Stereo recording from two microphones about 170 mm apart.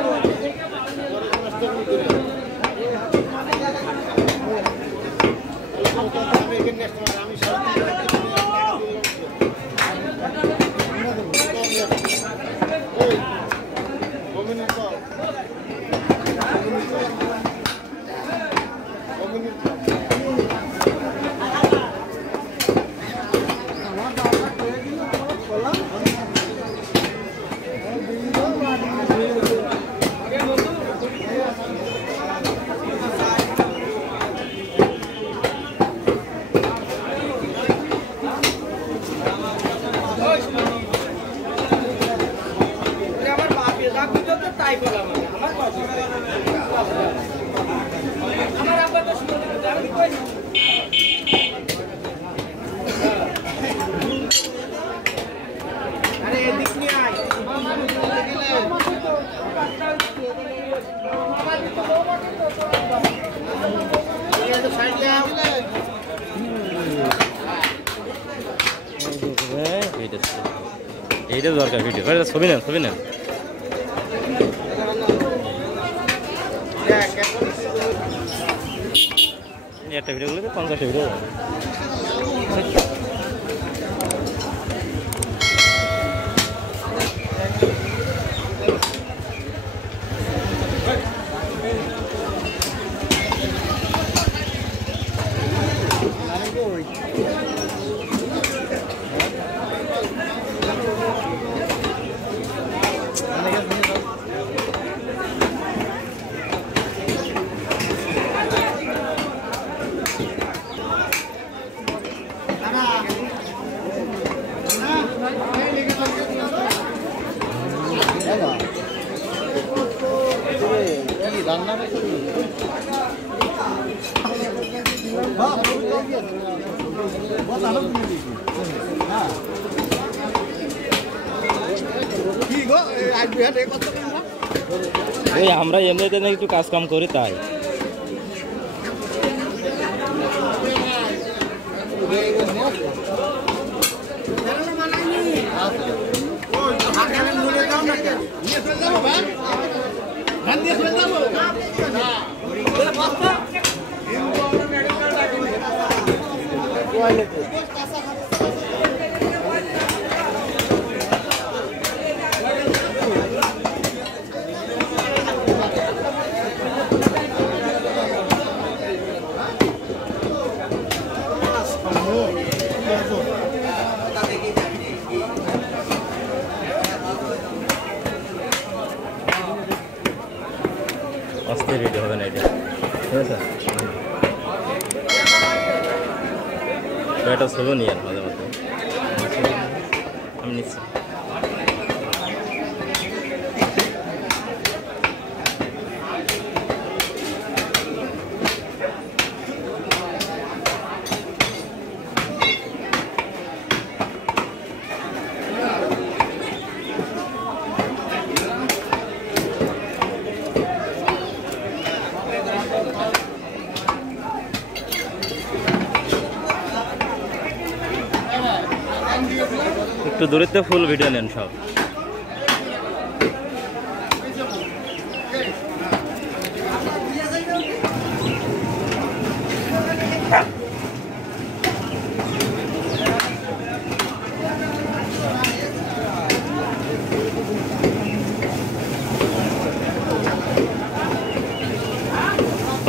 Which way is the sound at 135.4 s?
40° right (ahead or behind).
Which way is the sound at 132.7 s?
65° left (ahead or behind).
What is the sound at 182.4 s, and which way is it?
Speech, centre (ahead or behind).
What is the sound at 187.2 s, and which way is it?
Speech, 10° left (ahead or behind).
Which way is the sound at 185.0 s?
Centre (ahead or behind).